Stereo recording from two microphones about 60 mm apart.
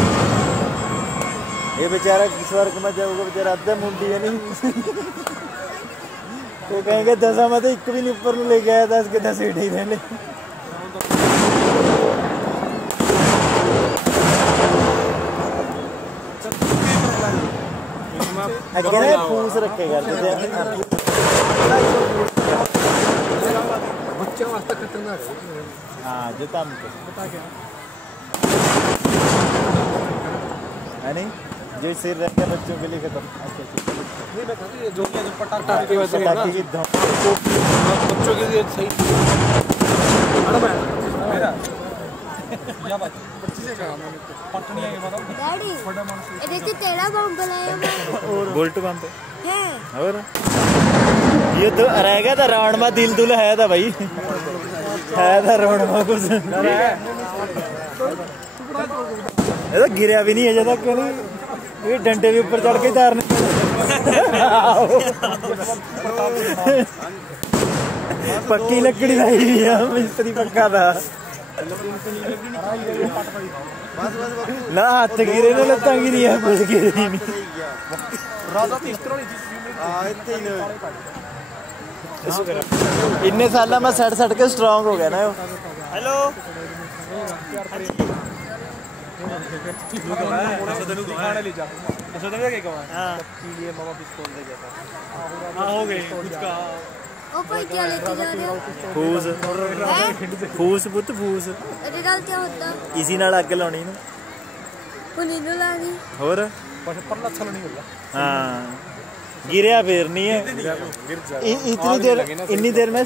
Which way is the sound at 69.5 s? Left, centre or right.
Right.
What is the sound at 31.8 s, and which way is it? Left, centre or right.
Speech, right.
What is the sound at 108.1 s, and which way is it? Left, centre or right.
Speech, right.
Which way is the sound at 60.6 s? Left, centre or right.
Right.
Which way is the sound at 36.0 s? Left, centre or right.
Right.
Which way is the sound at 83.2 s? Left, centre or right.
Right.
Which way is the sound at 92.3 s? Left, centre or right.
Centre.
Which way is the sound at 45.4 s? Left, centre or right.
Left.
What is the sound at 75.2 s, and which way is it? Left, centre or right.
A man's voice, centre.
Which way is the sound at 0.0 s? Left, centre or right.
Left.